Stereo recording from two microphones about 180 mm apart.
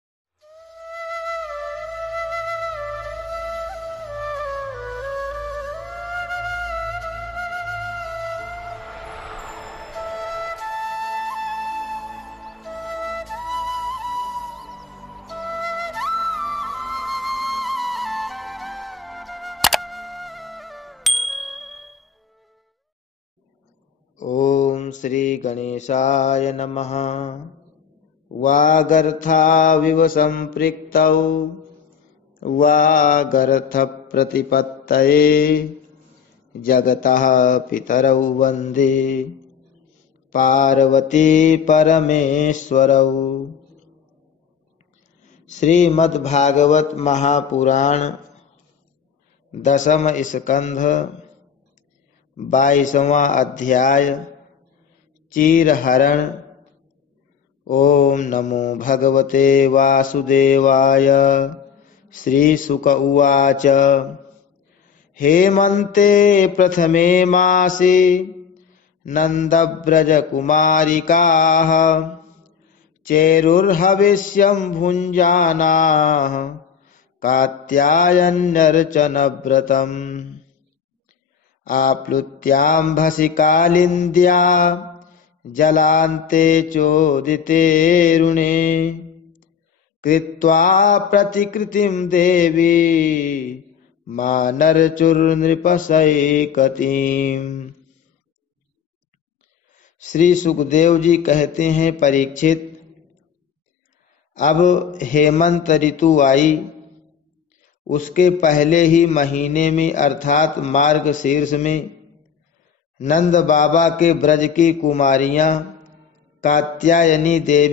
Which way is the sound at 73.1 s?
50° left (ahead or behind).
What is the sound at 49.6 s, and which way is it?
Mantra, 45° left (ahead or behind).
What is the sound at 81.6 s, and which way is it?
Mantra, 50° left (ahead or behind).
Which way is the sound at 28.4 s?
50° left (ahead or behind).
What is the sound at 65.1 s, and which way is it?
Mantra, 50° left (ahead or behind).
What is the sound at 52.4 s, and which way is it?
Mantra, 45° left (ahead or behind).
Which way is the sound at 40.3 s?
50° left (ahead or behind).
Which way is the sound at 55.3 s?
50° left (ahead or behind).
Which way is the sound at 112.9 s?
45° left (ahead or behind).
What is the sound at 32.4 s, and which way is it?
Mantra, 50° left (ahead or behind).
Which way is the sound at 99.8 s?
45° left (ahead or behind).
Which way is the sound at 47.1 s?
40° left (ahead or behind).